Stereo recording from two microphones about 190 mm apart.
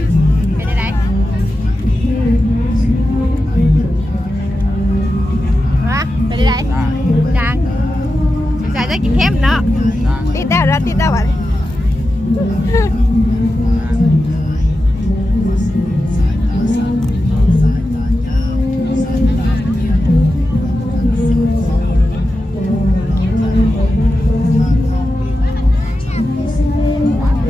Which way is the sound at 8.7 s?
Centre (ahead or behind).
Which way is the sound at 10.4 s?
15° left (ahead or behind).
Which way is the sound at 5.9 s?
20° right (ahead or behind).